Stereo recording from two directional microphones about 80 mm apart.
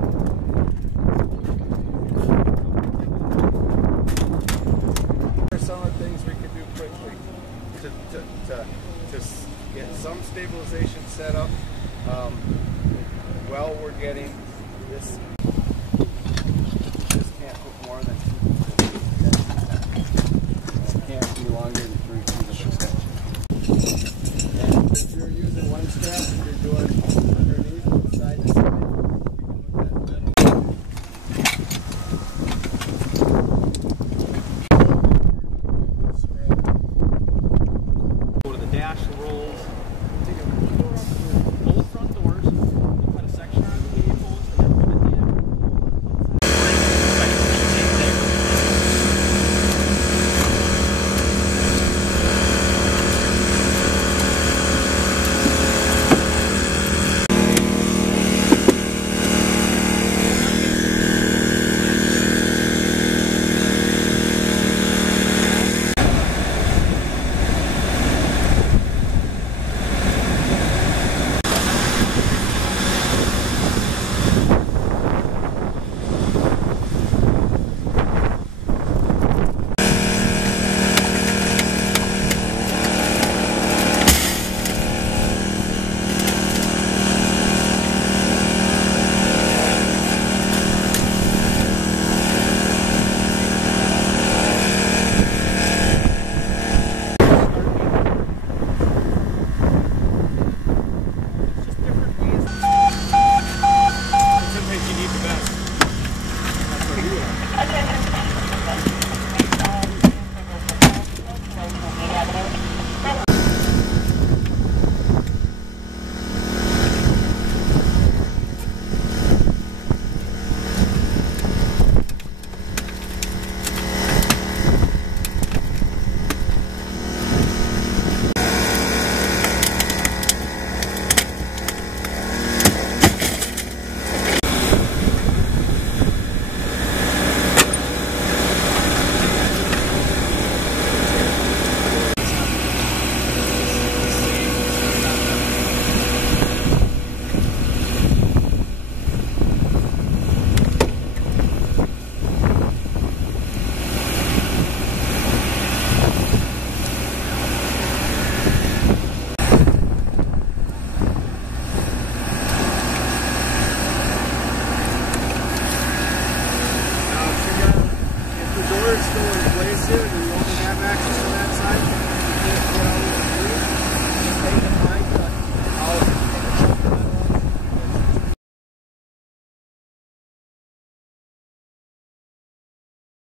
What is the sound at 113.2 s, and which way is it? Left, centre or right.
Music, left.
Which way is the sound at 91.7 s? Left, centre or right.
Left.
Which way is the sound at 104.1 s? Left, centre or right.
Centre.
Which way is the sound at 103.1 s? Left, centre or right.
Centre.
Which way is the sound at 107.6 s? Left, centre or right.
Centre.